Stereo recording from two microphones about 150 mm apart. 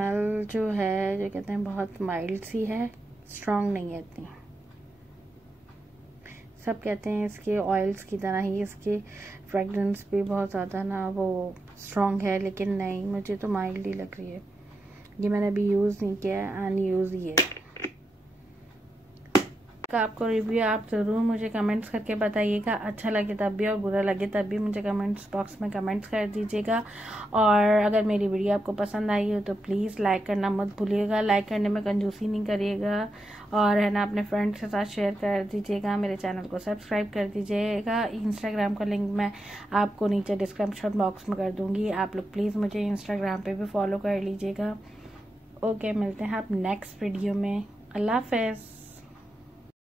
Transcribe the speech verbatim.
Smell जो है जो कहते हैं बहुत माइल्ड सी है, स्ट्रॉन्ग नहीं है इतनी। सब कहते हैं इसके ऑयल्स की तरह ही इसके फ्रेगरेंस भी बहुत ज़्यादा ना वो स्ट्रॉन्ग है, लेकिन नहीं, मुझे तो माइल्ड ही लग रही है। ये मैंने अभी यूज़ नहीं किया है, अनयूज़ ही है। आपको रिव्यू आप ज़रूर मुझे कमेंट्स करके बताइएगा, अच्छा लगे तब भी और बुरा लगे तब भी मुझे कमेंट्स बॉक्स में कमेंट्स कर दीजिएगा। और अगर मेरी वीडियो आपको पसंद आई हो तो प्लीज़ लाइक करना मत भूलिएगा, लाइक करने में कंजूसी नहीं करिएगा, और है ना अपने फ्रेंड्स के साथ शेयर कर दीजिएगा। मेरे चैनल को सब्सक्राइब कर दीजिएगा। इंस्टाग्राम का लिंक मैं आपको नीचे डिस्क्रिप्शन बॉक्स में कर दूँगी, आप लोग प्लीज़ मुझे इंस्टाग्राम पर भी फॉलो कर लीजिएगा। ओके, मिलते हैं आप नेक्स्ट वीडियो में। अल्लाह हाफ़िज़।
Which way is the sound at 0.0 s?
15° right (ahead or behind).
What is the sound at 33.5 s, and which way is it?
A woman's voice, centre (ahead or behind).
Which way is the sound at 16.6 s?
15° right (ahead or behind).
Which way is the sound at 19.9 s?
5° right (ahead or behind).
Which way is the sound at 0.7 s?
10° right (ahead or behind).